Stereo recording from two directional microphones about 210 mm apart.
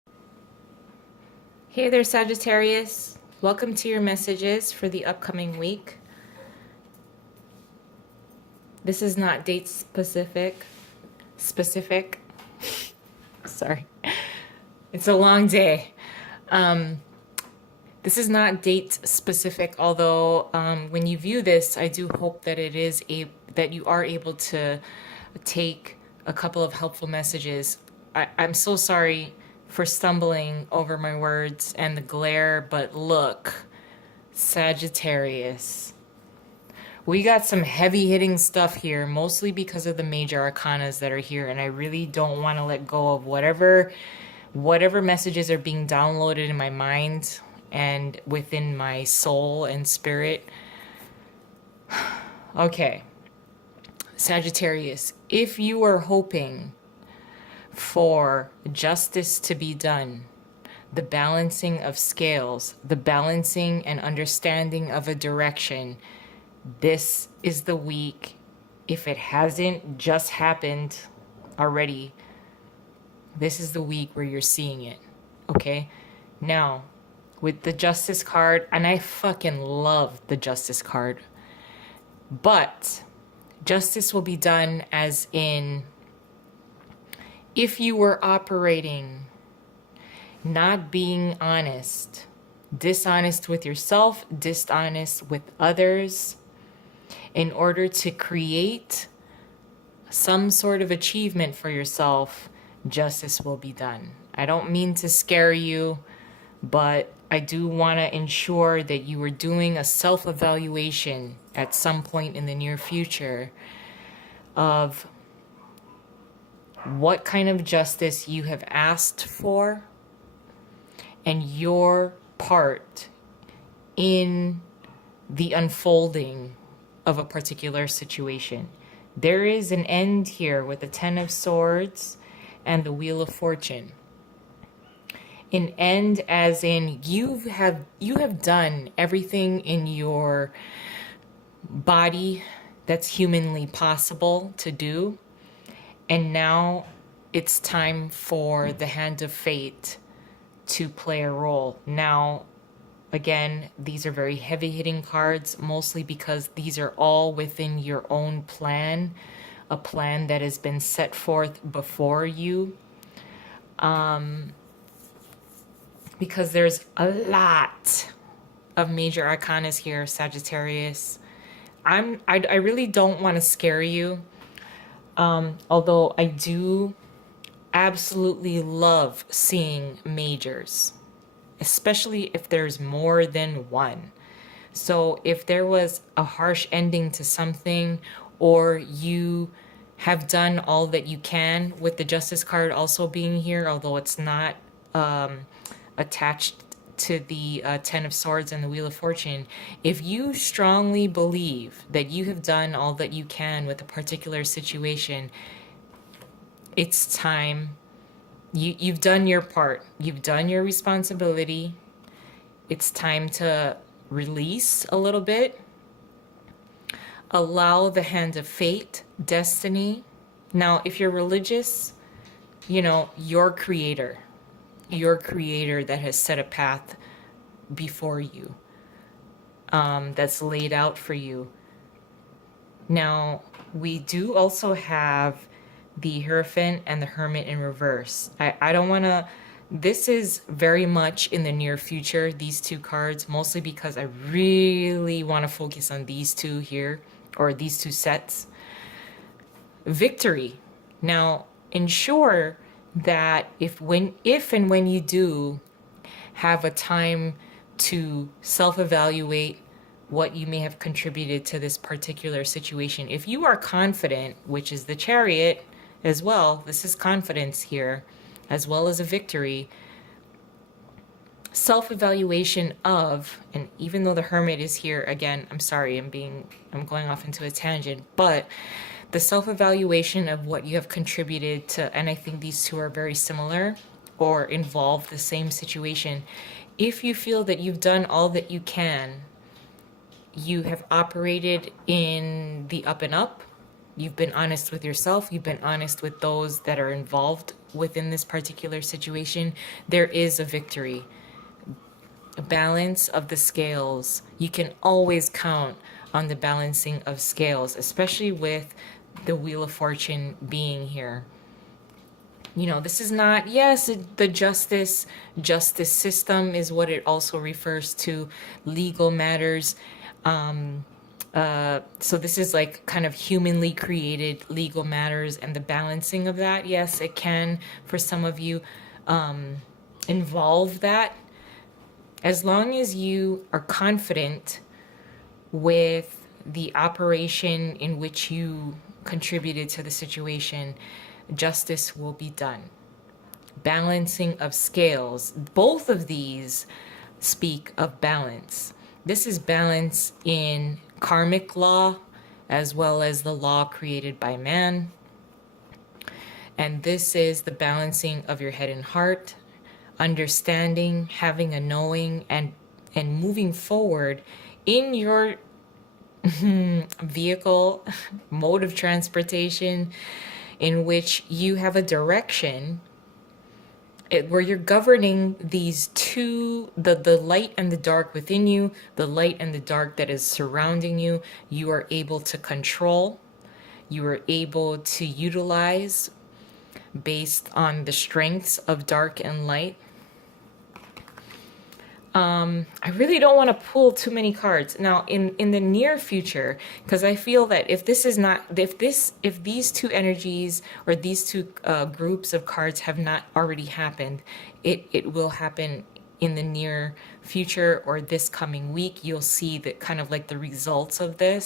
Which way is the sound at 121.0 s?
40° left (ahead or behind).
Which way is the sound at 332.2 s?
45° left (ahead or behind).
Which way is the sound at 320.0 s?
45° left (ahead or behind).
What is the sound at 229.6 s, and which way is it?
Speech, 45° left (ahead or behind).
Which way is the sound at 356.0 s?
45° left (ahead or behind).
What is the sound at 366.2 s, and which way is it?
A woman's voice, 45° left (ahead or behind).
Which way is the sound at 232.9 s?
45° left (ahead or behind).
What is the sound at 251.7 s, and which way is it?
Speech, 45° left (ahead or behind).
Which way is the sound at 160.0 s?
40° left (ahead or behind).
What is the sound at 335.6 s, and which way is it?
Speech, 45° left (ahead or behind).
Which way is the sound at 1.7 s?
45° left (ahead or behind).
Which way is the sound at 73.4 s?
40° left (ahead or behind).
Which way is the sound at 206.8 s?
45° left (ahead or behind).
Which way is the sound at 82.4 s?
45° left (ahead or behind).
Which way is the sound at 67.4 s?
45° left (ahead or behind).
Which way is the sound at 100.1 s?
45° left (ahead or behind).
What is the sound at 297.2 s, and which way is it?
A woman's voice, 45° left (ahead or behind).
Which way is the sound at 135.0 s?
35° left (ahead or behind).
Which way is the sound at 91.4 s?
40° left (ahead or behind).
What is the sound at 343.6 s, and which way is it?
Speech, 45° left (ahead or behind).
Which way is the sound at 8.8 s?
45° left (ahead or behind).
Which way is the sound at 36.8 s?
40° left (ahead or behind).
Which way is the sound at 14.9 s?
45° left (ahead or behind).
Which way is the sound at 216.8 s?
45° left (ahead or behind).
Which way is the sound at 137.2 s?
45° left (ahead or behind).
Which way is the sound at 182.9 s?
45° left (ahead or behind).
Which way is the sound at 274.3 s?
45° left (ahead or behind).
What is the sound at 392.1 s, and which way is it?
Speech, 45° left (ahead or behind).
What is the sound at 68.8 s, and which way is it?
Speech, 40° left (ahead or behind).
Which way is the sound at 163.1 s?
40° left (ahead or behind).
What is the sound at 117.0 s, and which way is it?
Speech, 40° left (ahead or behind).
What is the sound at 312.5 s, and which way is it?
A woman's voice, 45° left (ahead or behind).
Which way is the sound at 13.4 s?
30° left (ahead or behind).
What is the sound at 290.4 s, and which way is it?
Speech, 45° left (ahead or behind).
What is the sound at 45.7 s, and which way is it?
A woman's voice, 40° left (ahead or behind).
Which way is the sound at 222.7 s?
45° left (ahead or behind).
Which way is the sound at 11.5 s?
40° left (ahead or behind).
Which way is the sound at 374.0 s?
45° left (ahead or behind).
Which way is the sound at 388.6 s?
45° left (ahead or behind).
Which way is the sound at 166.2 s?
40° left (ahead or behind).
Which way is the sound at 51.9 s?
45° left (ahead or behind).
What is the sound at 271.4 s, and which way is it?
Speech, 45° left (ahead or behind).